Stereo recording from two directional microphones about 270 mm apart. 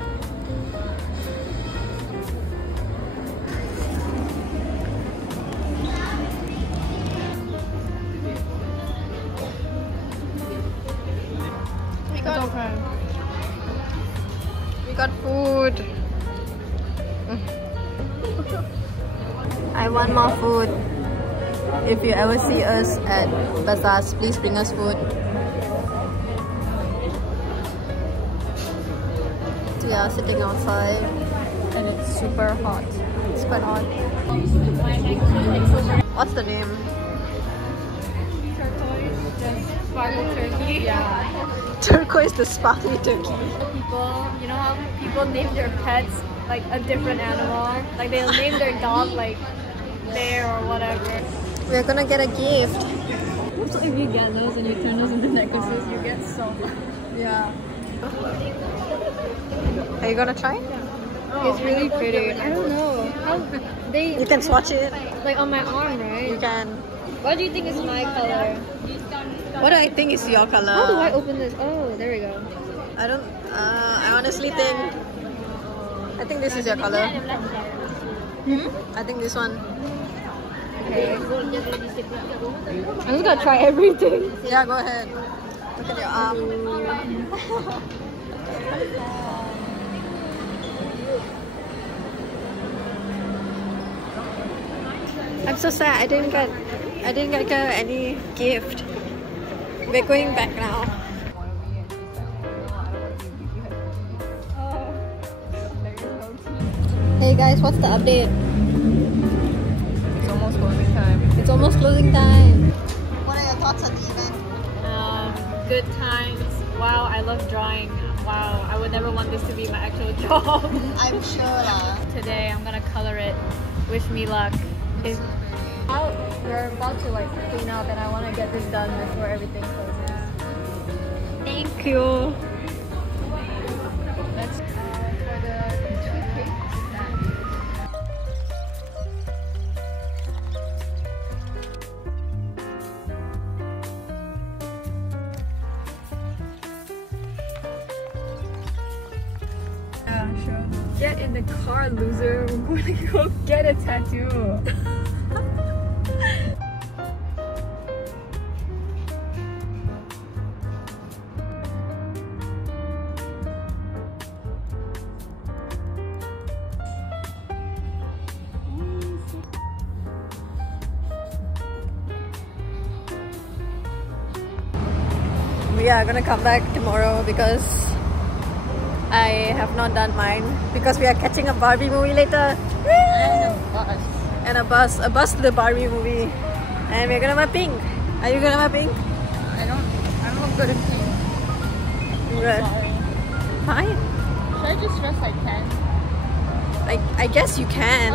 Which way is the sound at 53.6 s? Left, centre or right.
Centre.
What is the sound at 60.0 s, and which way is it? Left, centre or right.
Speech, centre.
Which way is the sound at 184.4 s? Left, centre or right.
Centre.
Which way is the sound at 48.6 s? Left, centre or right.
Centre.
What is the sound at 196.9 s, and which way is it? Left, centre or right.
Speech, centre.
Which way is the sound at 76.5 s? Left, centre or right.
Centre.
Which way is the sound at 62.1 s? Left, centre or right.
Centre.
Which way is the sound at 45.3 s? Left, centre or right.
Centre.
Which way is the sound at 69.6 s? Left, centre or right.
Right.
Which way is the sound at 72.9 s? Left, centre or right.
Right.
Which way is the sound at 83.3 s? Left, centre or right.
Centre.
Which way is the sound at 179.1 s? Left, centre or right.
Centre.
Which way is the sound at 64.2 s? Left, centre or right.
Right.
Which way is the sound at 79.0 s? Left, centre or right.
Centre.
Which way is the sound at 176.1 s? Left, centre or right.
Centre.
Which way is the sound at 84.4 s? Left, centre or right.
Centre.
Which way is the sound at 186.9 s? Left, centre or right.
Centre.